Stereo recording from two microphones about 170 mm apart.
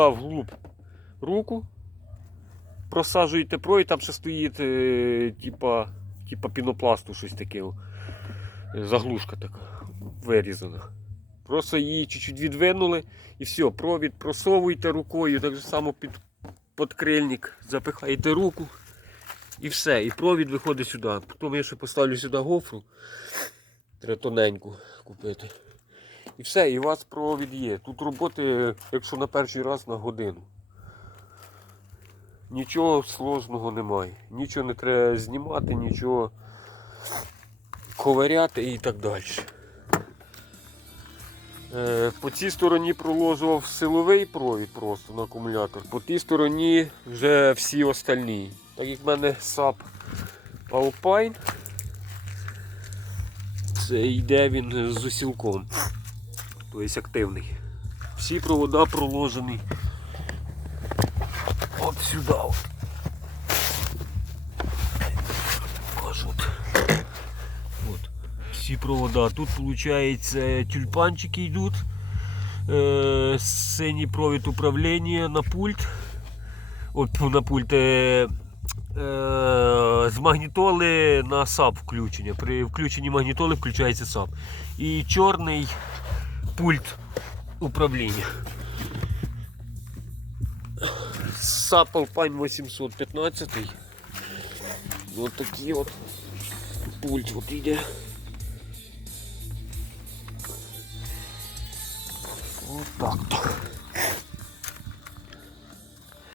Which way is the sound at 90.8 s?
35° right (ahead or behind).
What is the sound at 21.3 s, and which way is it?
Speech, 10° right (ahead or behind).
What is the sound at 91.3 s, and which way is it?
Speech, 20° right (ahead or behind).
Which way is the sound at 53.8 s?
30° right (ahead or behind).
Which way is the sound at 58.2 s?
30° right (ahead or behind).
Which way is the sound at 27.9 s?
20° right (ahead or behind).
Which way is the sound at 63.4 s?
90° left.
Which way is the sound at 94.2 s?
35° right (ahead or behind).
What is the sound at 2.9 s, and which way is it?
Speech, 15° right (ahead or behind).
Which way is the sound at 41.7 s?
30° right (ahead or behind).